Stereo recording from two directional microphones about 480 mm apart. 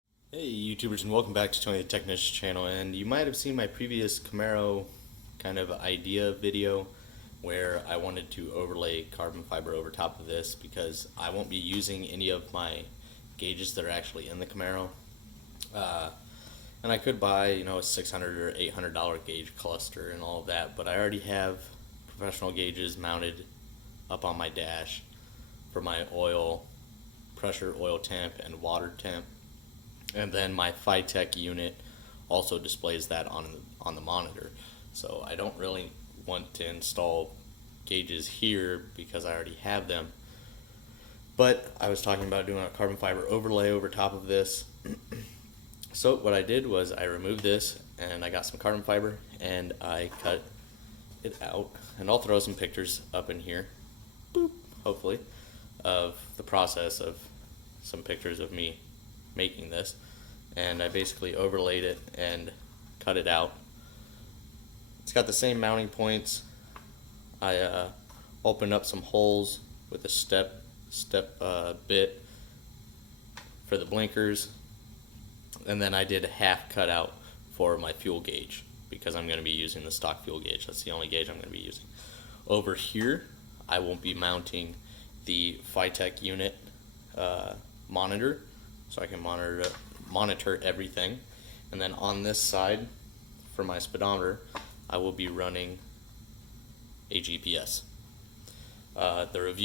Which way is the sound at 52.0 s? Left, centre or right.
Centre.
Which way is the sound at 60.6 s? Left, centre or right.
Centre.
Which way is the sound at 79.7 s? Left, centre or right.
Centre.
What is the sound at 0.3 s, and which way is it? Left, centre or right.
Speech, centre.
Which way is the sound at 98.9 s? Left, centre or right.
Centre.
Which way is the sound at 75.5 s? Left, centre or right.
Centre.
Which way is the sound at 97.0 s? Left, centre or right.
Centre.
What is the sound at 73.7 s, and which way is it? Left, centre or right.
Speech, centre.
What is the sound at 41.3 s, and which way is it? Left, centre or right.
Speech, centre.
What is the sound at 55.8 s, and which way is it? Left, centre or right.
Speech, centre.